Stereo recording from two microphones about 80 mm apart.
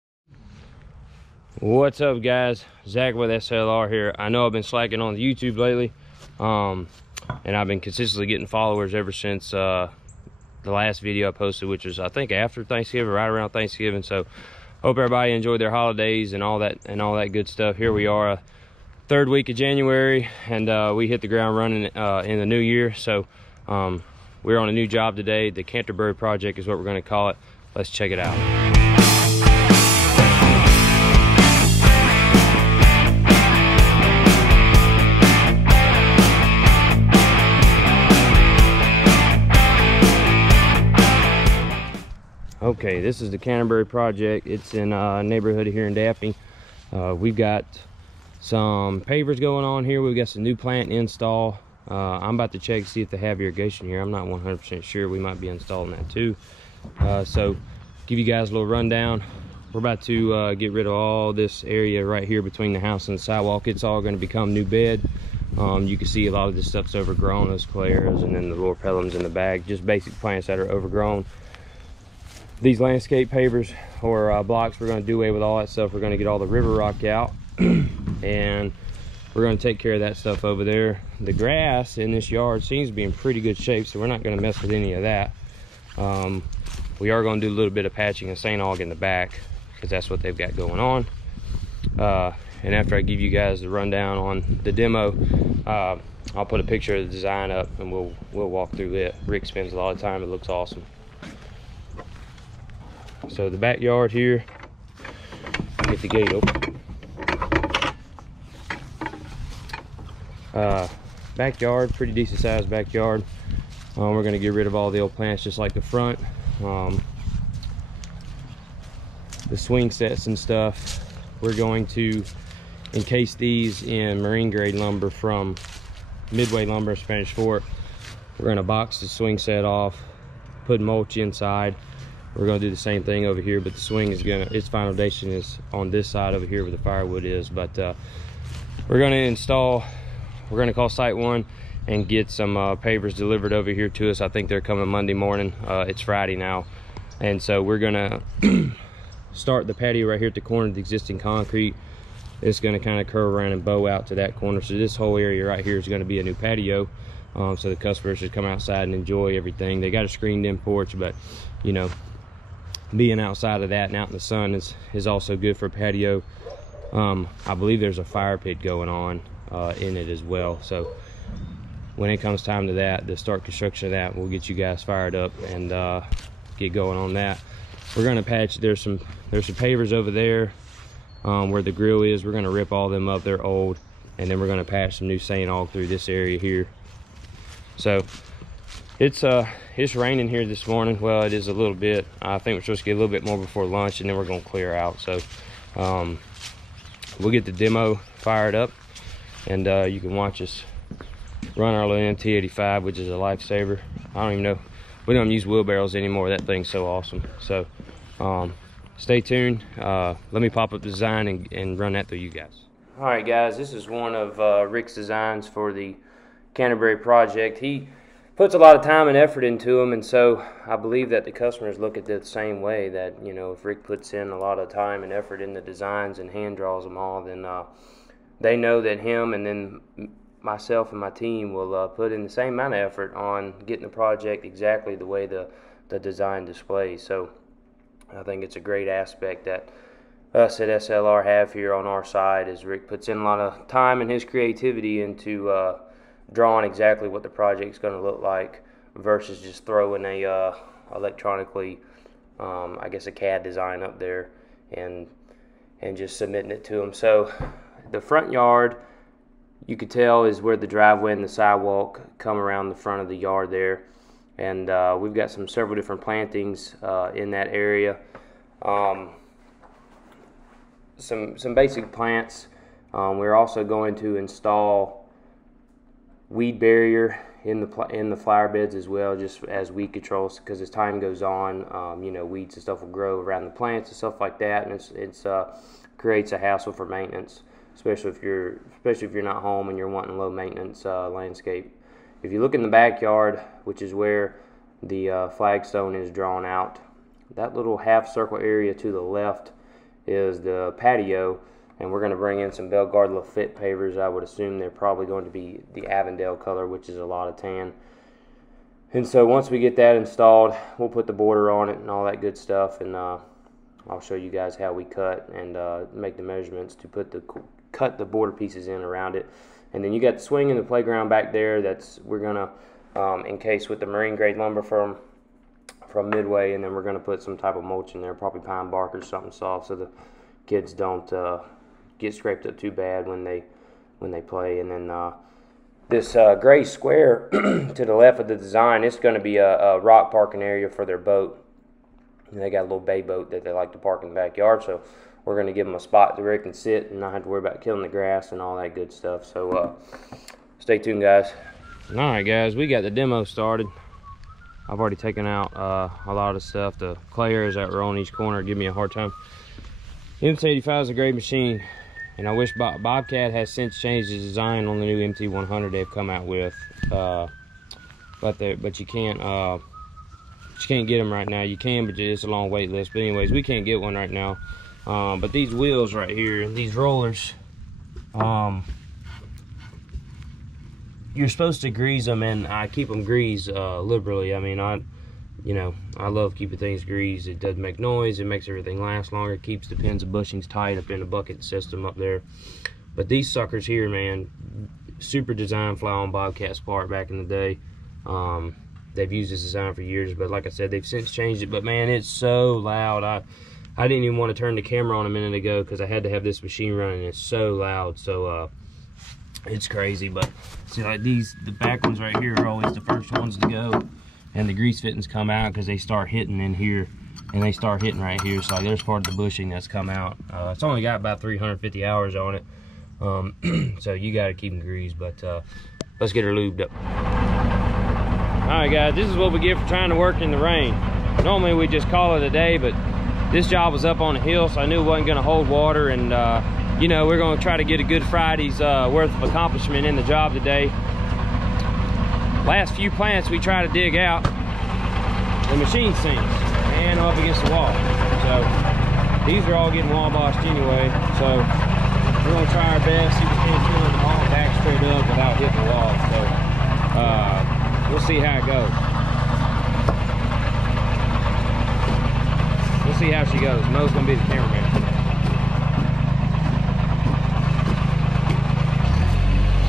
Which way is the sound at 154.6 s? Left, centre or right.
Left.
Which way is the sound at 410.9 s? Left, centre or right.
Left.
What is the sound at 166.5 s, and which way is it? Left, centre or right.
Speech, left.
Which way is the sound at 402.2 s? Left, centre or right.
Right.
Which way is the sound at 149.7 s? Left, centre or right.
Right.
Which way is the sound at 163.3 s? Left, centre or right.
Left.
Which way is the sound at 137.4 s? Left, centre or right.
Left.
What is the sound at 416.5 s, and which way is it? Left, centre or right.
Speech, centre.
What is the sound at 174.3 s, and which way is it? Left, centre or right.
Speech, left.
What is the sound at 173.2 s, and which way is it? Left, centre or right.
Speech, right.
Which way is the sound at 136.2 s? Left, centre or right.
Right.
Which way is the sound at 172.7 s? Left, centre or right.
Left.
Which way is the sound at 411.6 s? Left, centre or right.
Centre.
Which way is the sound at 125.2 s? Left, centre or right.
Right.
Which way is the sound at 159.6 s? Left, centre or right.
Left.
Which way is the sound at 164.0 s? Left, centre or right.
Left.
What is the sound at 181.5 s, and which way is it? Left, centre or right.
Speech, right.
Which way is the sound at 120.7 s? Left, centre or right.
Centre.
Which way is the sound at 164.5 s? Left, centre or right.
Left.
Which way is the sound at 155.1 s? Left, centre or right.
Right.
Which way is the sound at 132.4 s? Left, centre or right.
Right.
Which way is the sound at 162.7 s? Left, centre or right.
Left.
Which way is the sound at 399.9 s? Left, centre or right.
Left.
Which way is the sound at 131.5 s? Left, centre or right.
Right.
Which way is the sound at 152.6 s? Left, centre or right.
Right.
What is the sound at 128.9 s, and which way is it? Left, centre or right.
Speech, left.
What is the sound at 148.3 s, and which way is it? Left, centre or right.
Speech, left.